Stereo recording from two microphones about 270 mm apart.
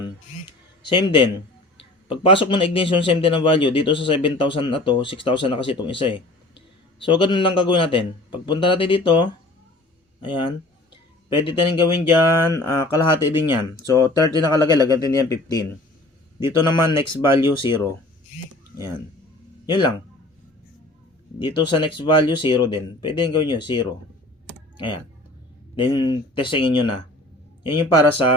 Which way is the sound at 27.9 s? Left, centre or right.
Centre.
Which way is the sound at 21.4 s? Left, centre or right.
Centre.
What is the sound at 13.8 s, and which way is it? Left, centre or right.
Speech, centre.